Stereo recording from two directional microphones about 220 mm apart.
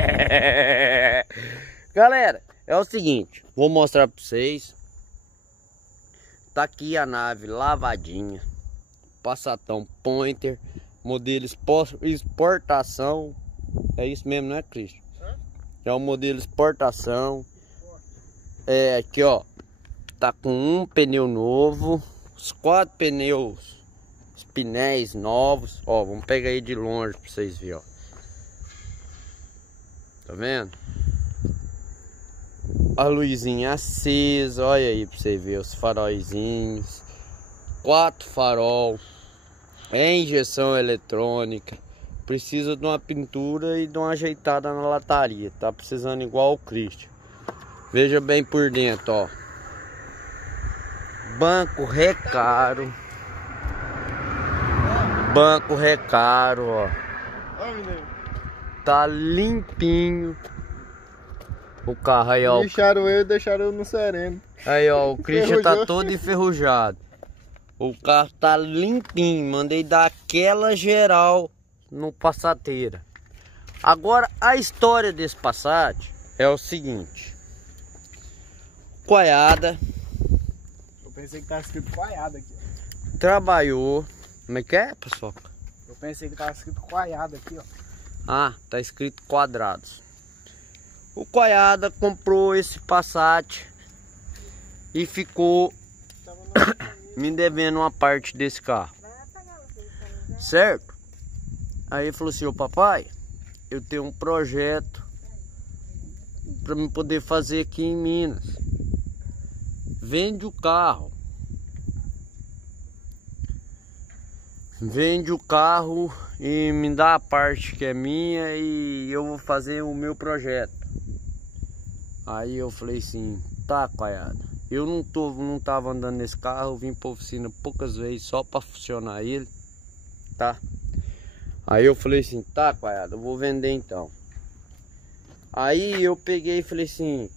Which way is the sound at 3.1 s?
30° right (ahead or behind).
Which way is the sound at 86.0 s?
10° right (ahead or behind).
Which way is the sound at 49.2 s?
50° right (ahead or behind).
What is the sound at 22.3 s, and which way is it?
Speech, 30° right (ahead or behind).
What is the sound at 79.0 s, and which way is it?
Speech, 35° right (ahead or behind).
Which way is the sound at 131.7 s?
55° right (ahead or behind).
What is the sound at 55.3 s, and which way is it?
Speech, 20° right (ahead or behind).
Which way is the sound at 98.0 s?
5° left (ahead or behind).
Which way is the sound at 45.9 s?
10° right (ahead or behind).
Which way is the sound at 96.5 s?
15° right (ahead or behind).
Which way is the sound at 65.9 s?
20° right (ahead or behind).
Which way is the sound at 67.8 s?
30° right (ahead or behind).